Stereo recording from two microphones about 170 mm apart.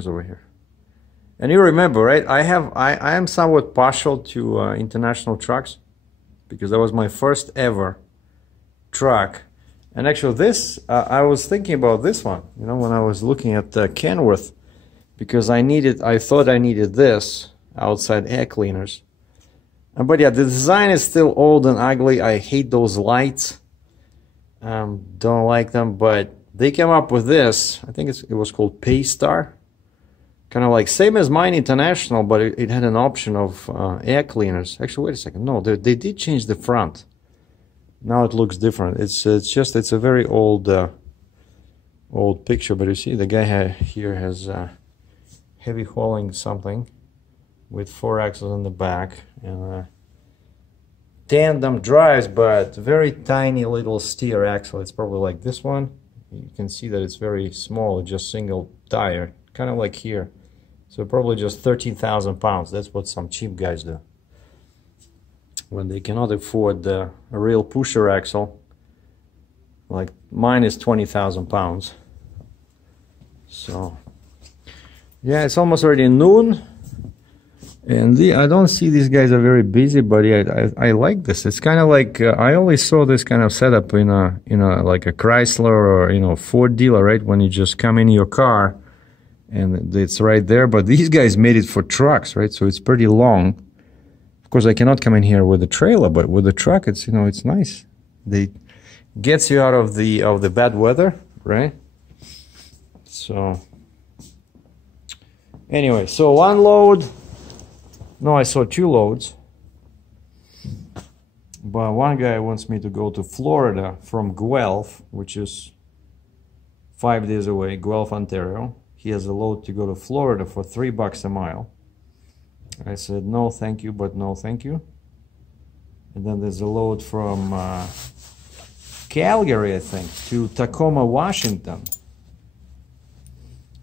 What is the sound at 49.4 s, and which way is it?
Speech, 15° left (ahead or behind).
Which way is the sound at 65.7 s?
10° left (ahead or behind).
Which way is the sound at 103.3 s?
50° left (ahead or behind).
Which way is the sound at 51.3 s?
15° left (ahead or behind).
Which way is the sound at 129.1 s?
Centre (ahead or behind).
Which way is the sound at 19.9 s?
15° left (ahead or behind).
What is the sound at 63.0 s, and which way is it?
Speech, 15° left (ahead or behind).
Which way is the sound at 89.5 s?
90° left.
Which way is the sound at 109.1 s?
20° left (ahead or behind).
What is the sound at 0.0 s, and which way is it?
Speech, 15° left (ahead or behind).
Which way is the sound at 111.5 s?
Centre (ahead or behind).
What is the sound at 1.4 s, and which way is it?
Speech, 15° left (ahead or behind).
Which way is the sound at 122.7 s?
Centre (ahead or behind).